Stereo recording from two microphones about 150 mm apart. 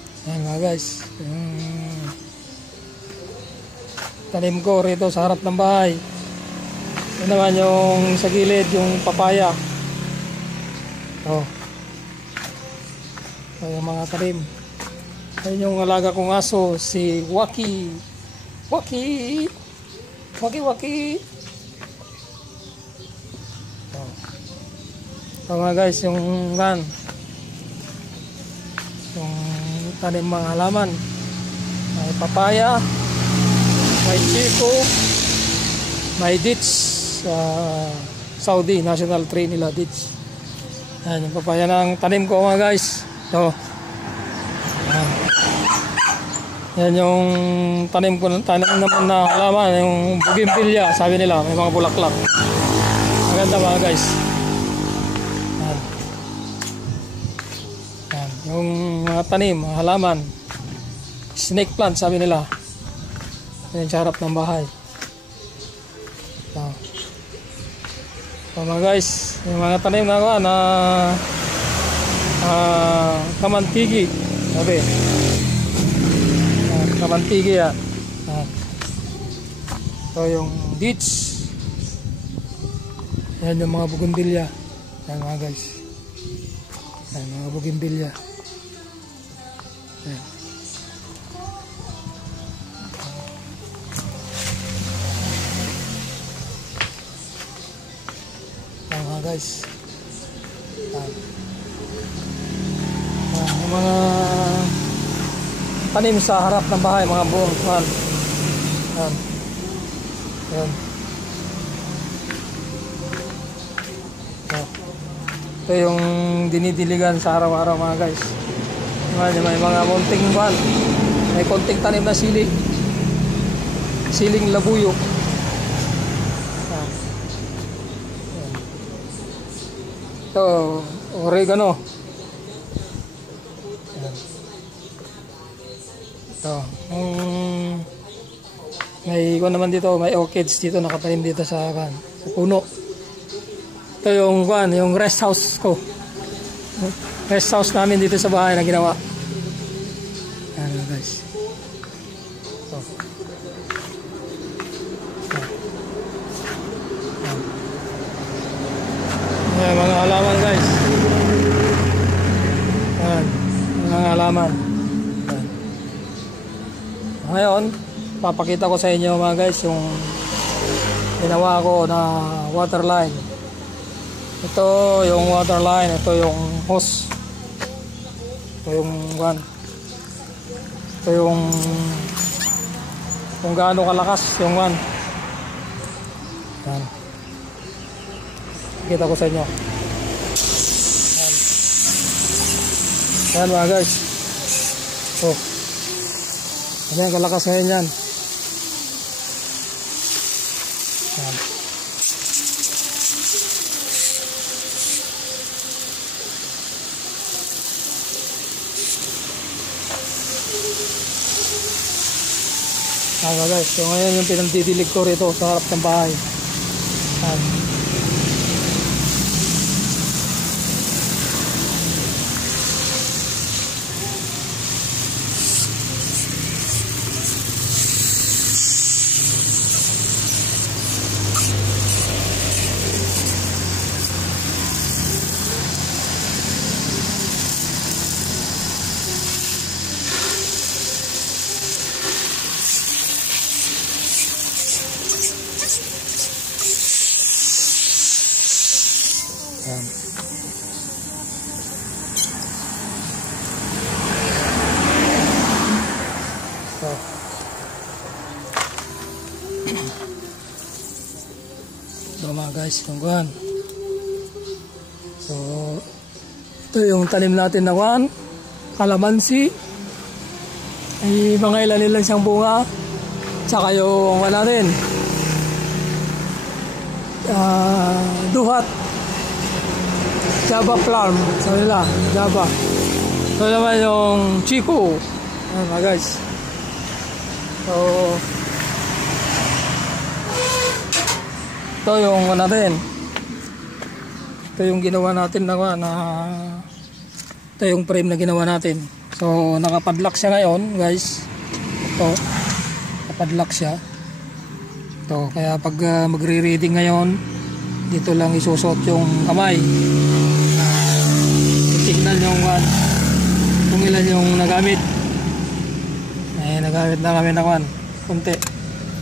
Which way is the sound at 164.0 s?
10° left (ahead or behind).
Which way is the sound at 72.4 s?
5° left (ahead or behind).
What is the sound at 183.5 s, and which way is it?
Speech, 10° left (ahead or behind).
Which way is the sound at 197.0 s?
20° left (ahead or behind).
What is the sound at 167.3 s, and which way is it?
Speech, 10° left (ahead or behind).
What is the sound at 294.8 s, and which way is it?
Speech, 5° left (ahead or behind).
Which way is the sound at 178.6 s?
15° left (ahead or behind).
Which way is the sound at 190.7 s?
5° right (ahead or behind).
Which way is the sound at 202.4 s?
Centre (ahead or behind).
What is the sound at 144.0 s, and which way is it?
A man's voice, centre (ahead or behind).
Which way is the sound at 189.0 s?
15° left (ahead or behind).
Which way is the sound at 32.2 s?
5° left (ahead or behind).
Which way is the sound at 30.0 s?
10° left (ahead or behind).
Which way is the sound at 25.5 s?
10° left (ahead or behind).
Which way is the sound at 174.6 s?
Centre (ahead or behind).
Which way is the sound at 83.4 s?
15° left (ahead or behind).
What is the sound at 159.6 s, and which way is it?
Speech, centre (ahead or behind).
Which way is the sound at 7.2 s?
5° right (ahead or behind).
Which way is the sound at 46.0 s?
65° left (ahead or behind).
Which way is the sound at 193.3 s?
Centre (ahead or behind).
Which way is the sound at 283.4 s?
Centre (ahead or behind).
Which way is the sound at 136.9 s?
Centre (ahead or behind).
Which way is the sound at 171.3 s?
15° left (ahead or behind).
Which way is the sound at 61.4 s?
Centre (ahead or behind).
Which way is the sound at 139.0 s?
10° right (ahead or behind).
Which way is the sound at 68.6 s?
5° left (ahead or behind).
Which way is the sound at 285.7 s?
20° left (ahead or behind).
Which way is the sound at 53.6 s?
Centre (ahead or behind).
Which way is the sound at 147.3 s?
5° left (ahead or behind).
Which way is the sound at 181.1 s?
10° left (ahead or behind).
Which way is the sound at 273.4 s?
25° left (ahead or behind).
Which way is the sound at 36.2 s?
Centre (ahead or behind).